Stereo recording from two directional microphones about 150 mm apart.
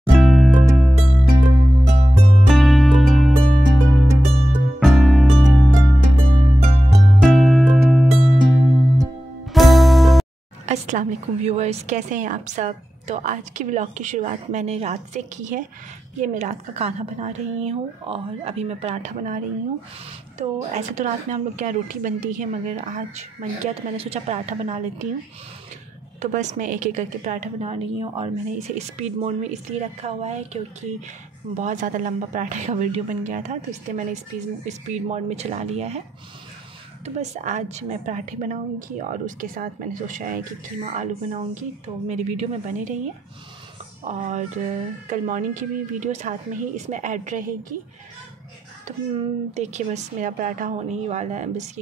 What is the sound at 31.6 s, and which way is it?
A woman's voice, 55° right (ahead or behind).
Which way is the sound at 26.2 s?
50° right (ahead or behind).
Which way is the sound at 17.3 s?
45° right (ahead or behind).